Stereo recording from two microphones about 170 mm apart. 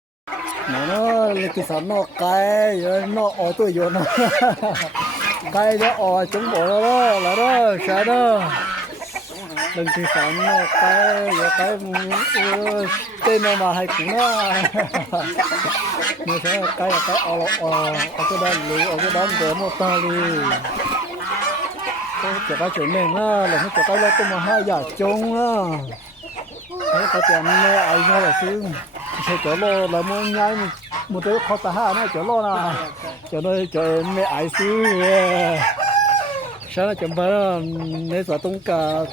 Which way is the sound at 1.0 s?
15° left (ahead or behind).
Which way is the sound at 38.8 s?
15° right (ahead or behind).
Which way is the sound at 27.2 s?
40° left (ahead or behind).